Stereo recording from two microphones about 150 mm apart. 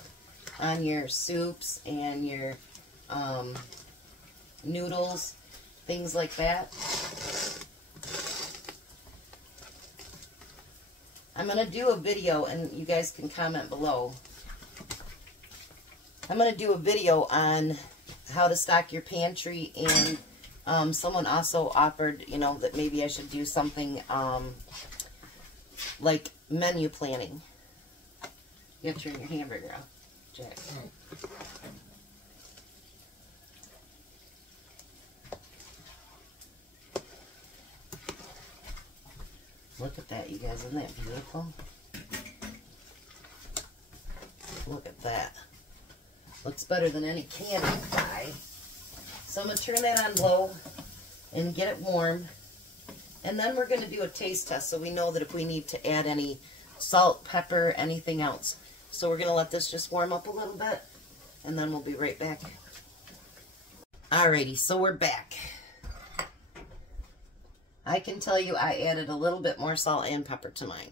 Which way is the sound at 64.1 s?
35° left (ahead or behind).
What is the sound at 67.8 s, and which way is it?
Speech, 30° left (ahead or behind).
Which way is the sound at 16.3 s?
45° left (ahead or behind).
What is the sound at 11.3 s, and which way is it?
Speech, 40° left (ahead or behind).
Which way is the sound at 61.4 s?
35° left (ahead or behind).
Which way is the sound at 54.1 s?
45° left (ahead or behind).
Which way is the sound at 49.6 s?
35° left (ahead or behind).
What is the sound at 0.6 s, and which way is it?
Speech, 45° left (ahead or behind).